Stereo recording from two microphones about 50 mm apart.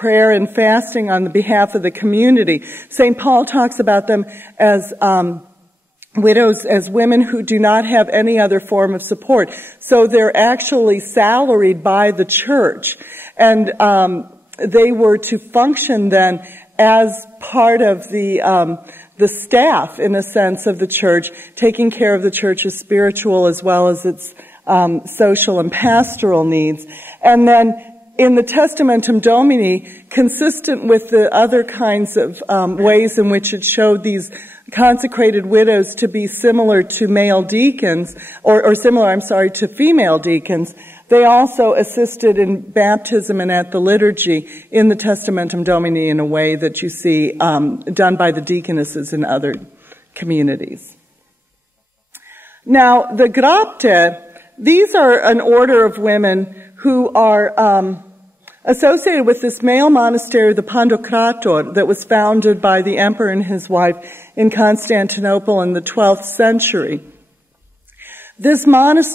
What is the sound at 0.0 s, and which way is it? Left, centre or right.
A man's voice, right.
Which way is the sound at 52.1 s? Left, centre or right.
Right.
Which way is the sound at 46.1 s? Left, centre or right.
Right.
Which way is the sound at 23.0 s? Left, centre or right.
Right.